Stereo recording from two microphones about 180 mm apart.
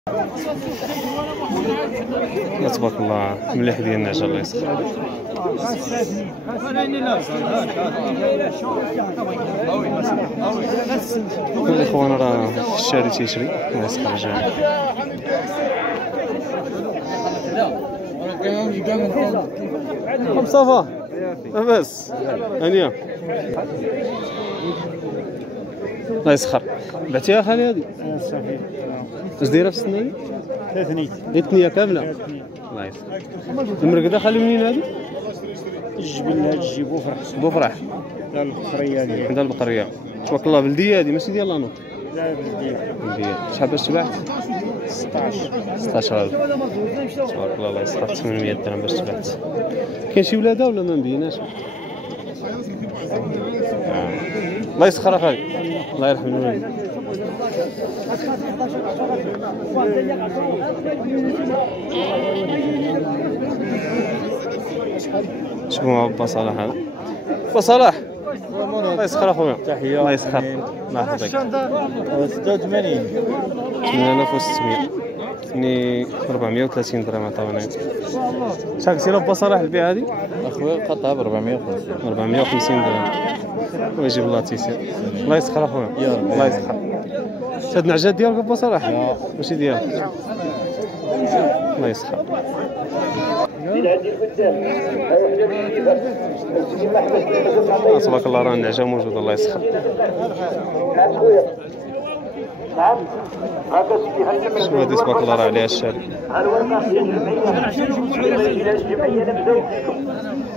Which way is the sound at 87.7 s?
5° left (ahead or behind).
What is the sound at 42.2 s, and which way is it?
Speech, 50° left (ahead or behind).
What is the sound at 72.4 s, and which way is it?
Speech, 25° right (ahead or behind).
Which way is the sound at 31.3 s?
25° left (ahead or behind).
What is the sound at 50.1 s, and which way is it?
Speech, 10° left (ahead or behind).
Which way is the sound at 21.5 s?
5° left (ahead or behind).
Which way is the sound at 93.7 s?
50° left (ahead or behind).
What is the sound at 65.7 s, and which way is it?
Speech, centre (ahead or behind).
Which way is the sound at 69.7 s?
15° right (ahead or behind).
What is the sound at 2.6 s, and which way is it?
Speech, centre (ahead or behind).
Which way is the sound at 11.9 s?
Centre (ahead or behind).